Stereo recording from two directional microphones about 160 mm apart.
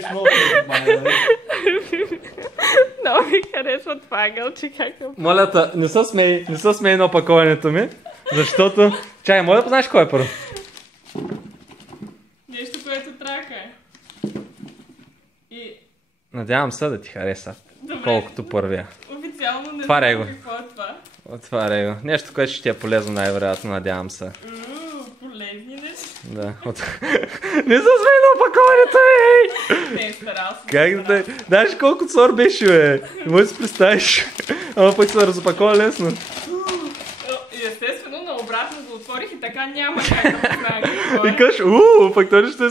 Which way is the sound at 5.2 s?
15° right (ahead or behind).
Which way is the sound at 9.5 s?
5° right (ahead or behind).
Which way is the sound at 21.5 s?
5° right (ahead or behind).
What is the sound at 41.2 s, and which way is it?
Speech, 10° left (ahead or behind).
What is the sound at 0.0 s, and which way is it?
Speech, 5° left (ahead or behind).